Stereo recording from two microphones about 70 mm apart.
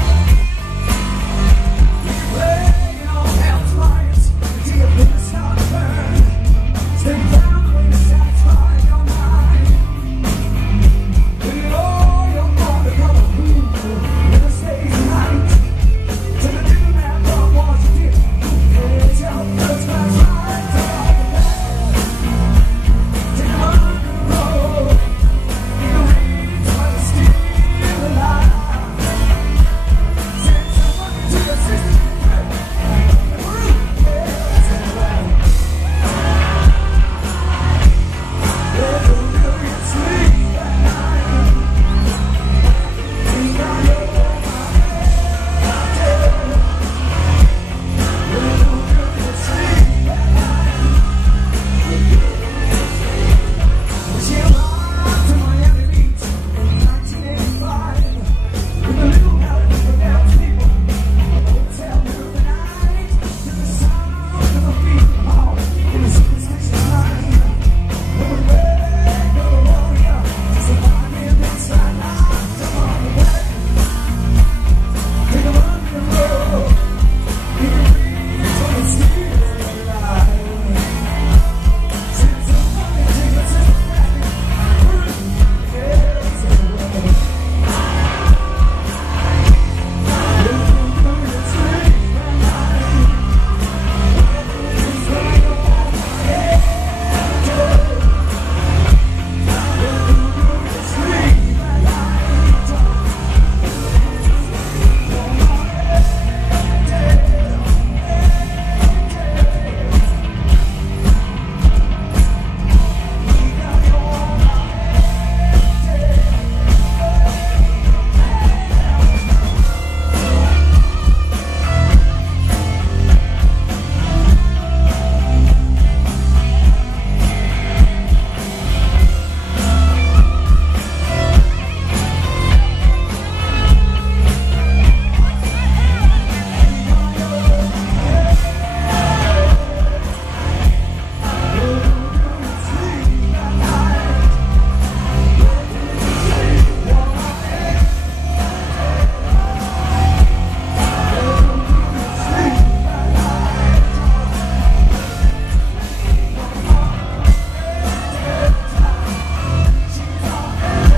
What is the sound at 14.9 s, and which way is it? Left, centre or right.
Music, right.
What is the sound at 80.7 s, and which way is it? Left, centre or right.
Music, right.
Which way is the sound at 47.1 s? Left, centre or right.
Right.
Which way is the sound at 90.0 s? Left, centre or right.
Right.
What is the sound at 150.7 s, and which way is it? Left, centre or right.
Music, right.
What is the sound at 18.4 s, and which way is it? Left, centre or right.
Music, right.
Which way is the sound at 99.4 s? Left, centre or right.
Right.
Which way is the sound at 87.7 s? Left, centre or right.
Right.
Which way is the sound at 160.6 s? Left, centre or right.
Right.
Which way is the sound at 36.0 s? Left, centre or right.
Right.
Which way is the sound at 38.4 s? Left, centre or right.
Right.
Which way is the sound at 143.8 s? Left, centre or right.
Right.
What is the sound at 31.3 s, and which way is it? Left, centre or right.
Music, right.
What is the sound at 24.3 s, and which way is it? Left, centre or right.
Music, right.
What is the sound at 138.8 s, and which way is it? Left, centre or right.
Music, right.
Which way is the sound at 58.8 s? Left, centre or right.
Right.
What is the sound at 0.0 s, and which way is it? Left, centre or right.
Music, right.